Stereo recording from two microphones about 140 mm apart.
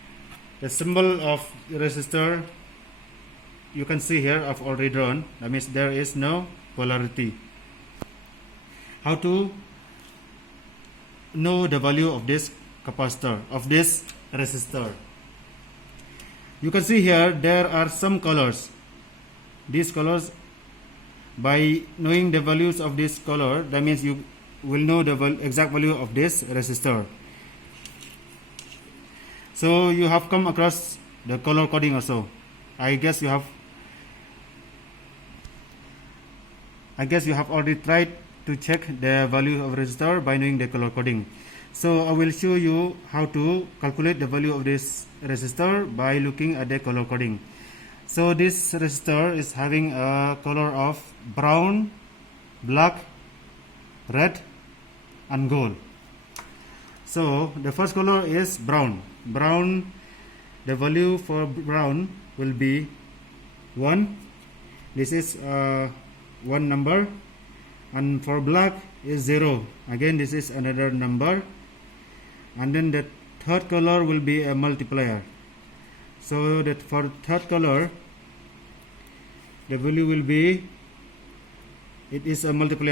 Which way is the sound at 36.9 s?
75° left (ahead or behind).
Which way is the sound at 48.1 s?
90° left.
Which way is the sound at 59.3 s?
75° left (ahead or behind).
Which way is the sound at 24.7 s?
75° left (ahead or behind).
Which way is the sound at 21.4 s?
50° left (ahead or behind).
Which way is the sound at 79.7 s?
90° left.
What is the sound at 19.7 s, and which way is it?
Speech, 45° left (ahead or behind).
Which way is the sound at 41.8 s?
90° left.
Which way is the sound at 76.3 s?
90° left.